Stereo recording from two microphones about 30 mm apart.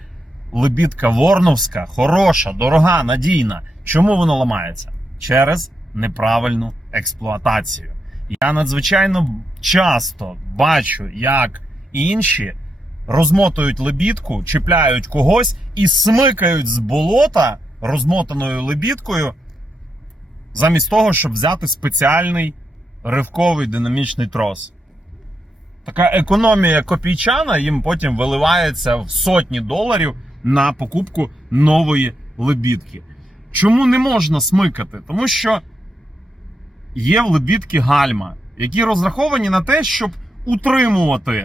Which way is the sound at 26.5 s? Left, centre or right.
Right.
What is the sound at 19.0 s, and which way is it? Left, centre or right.
Speech, centre.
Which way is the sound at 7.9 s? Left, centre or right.
Centre.